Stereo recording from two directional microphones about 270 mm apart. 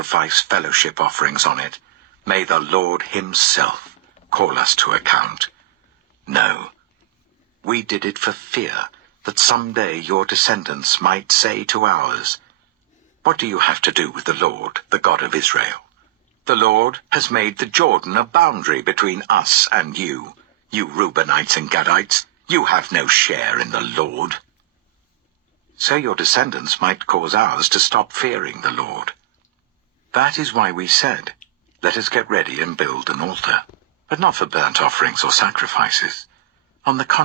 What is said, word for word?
sacrifice fellowship offerings on it, may the Lord himself call us to account. No, we did it for fear that someday your descendants might say to ours, 'What do you have to do with the Lord, the God of Israel? The Lord has made the Jordan a boundary between us and you. You Reubenites and Gadites, you have no share in the Lord.' So your descendants might cause ours to stop fearing the Lord. That is why we said, 'Let us get ready and build an altar,' but not for burnt offerings or sacrifices. On the contrary,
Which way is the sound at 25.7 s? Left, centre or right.
Right.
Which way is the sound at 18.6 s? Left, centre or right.
Right.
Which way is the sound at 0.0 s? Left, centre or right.
Right.